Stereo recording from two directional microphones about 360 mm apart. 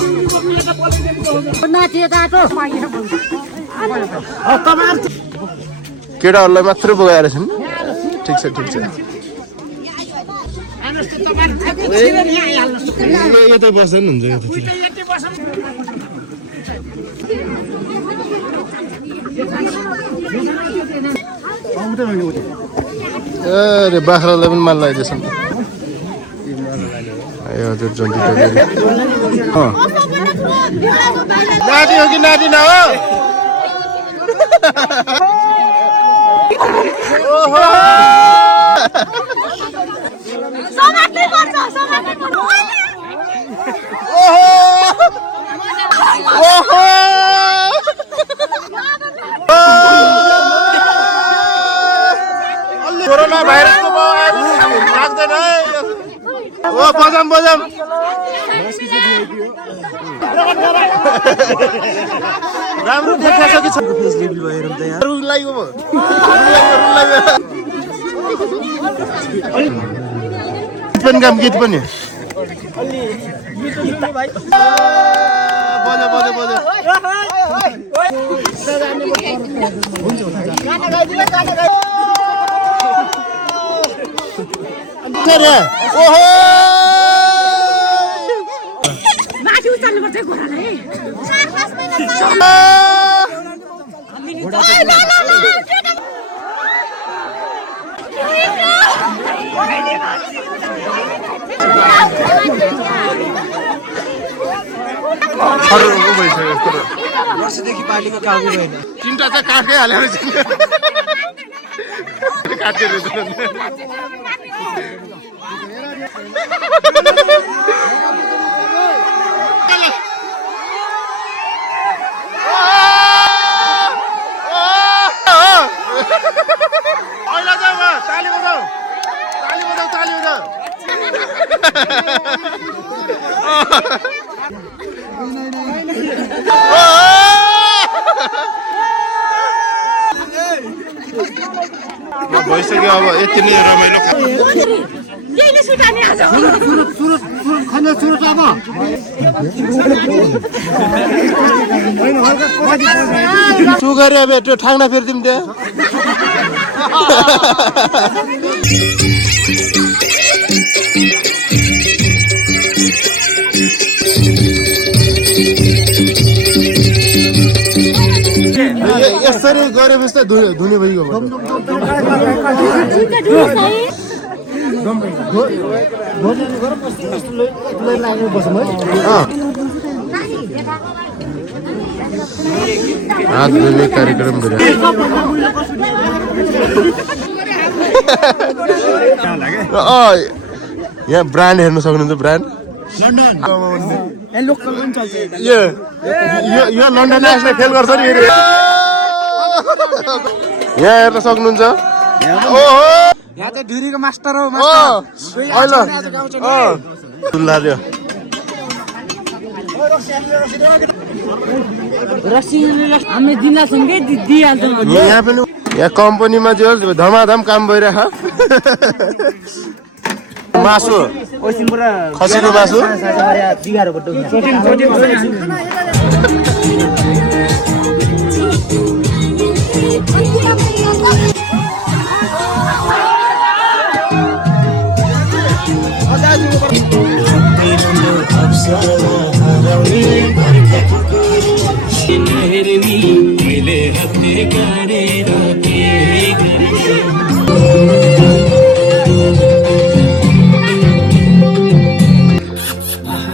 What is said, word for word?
केटाहरूलाई मात्रै बगाएर छन् ठिक छ ठिक छ यतै बस्दा नि हुन्छ यतातिर अरे बाख्रालाई पनि माल लगाइदिएछ नि ए हजुर जन्ती नाति हो कि नाति न हो कोरोना भाइरसको लाग्दैन है ओ बजाम बजाम राम्रो देखाएको कि छ फेस रिभ्यू भएर त यार रुल लाग्यो म पनि काम गीत पनि अलि गीत भाइ बजा बजा बजा हुन्छ गाना गाइदिनु गाना गाइ ओहो माथि उचाल्नु पर्छ घोडालाई चार पाँच महिना वर्षदेखि पार्टीको काम भएन तिनटा चाहिँ काठकै हालेर काटेर ताली बजाऊ ताली बजाऊ ताली बजाऊ भइसक्यो अब यति नै रमाइलो सुगरी अब त्यो ठाङ्ना फेरिदिउँ त्यहाँ यसरी गरेपछि त धुने भइगयो हात धुने कार्यक्रम यहाँ ब्रान्ड हेर्न सक्नुहुन्छ ब्रान्ड यो लन्डन नेसनल फेल गर्छ नि यहाँ हेर्न सक्नुहुन्छ यहाँ चाहिँ ढिरीको मास्टर हो यहाँ कम्पनीमा चाहिँ धमाधम काम भइरह मासु खसीको मासु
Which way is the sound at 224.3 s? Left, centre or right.
Left.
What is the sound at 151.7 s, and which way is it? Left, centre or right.
Speech, left.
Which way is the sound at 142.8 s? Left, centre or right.
Centre.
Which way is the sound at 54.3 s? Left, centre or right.
Left.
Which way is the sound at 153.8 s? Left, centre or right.
Centre.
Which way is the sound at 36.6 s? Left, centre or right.
Centre.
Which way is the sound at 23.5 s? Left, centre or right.
Centre.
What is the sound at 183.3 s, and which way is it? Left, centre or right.
Speech, centre.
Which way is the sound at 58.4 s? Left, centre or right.
Left.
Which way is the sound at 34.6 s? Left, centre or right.
Centre.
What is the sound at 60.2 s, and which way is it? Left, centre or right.
Chatter, left.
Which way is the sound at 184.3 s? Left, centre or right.
Centre.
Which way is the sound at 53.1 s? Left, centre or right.
Centre.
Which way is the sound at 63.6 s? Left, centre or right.
Centre.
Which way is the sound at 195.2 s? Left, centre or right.
Centre.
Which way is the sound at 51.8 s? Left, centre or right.
Left.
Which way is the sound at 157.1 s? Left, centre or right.
Centre.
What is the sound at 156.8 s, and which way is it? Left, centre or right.
Speech, centre.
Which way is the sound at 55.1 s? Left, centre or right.
Centre.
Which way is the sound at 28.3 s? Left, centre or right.
Left.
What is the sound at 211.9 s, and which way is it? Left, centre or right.
Speech, right.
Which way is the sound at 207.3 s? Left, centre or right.
Centre.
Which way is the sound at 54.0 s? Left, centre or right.
Centre.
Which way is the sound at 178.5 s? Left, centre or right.
Centre.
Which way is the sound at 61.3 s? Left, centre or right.
Centre.